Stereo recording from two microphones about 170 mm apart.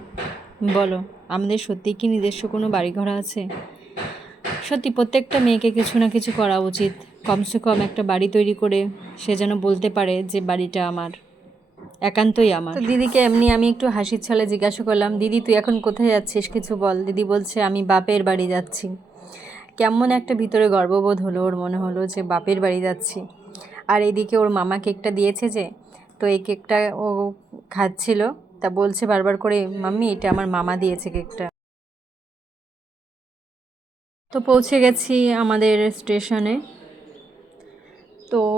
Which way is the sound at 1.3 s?
Centre (ahead or behind).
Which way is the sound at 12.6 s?
5° right (ahead or behind).